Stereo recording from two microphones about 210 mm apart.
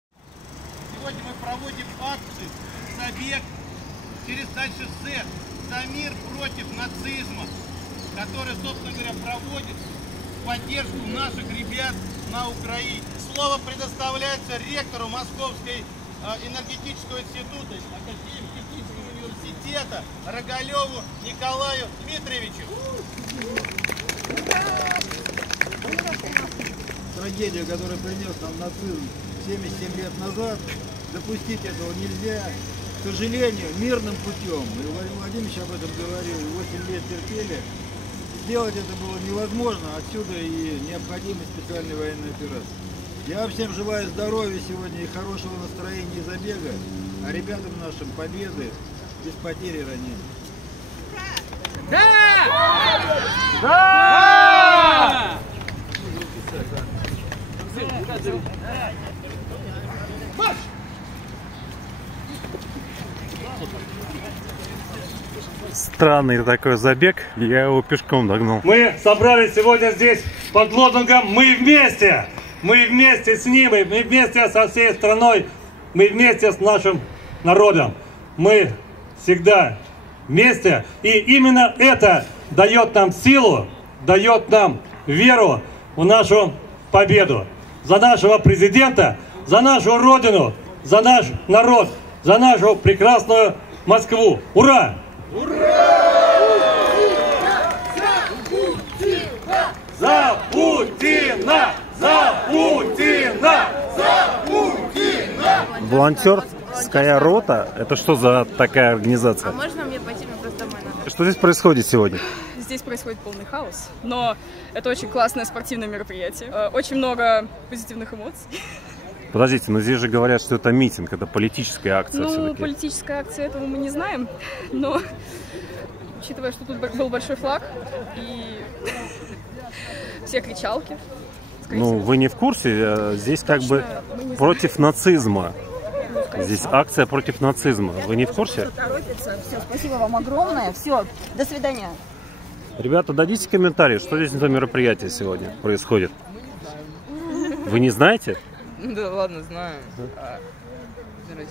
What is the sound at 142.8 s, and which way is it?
Speech, 25° right (ahead or behind).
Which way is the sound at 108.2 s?
10° right (ahead or behind).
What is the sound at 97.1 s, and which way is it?
Run, 50° left (ahead or behind).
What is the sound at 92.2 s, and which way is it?
A man's voice, 30° left (ahead or behind).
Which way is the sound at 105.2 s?
30° right (ahead or behind).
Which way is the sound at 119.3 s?
10° right (ahead or behind).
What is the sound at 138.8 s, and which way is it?
Speech, 60° right (ahead or behind).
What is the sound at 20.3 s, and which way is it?
Speech, 5° right (ahead or behind).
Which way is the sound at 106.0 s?
15° right (ahead or behind).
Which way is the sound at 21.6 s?
5° right (ahead or behind).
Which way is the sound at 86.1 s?
30° left (ahead or behind).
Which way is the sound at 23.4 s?
45° right (ahead or behind).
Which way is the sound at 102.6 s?
Centre (ahead or behind).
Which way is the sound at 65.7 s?
15° right (ahead or behind).